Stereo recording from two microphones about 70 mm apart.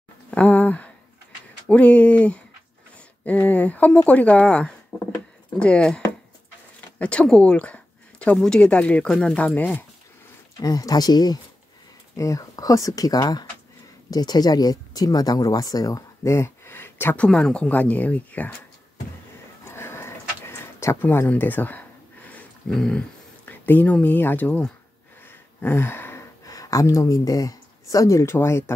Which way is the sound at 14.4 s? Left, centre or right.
Left.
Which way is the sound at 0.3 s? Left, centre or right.
Left.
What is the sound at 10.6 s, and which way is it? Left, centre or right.
Speech, left.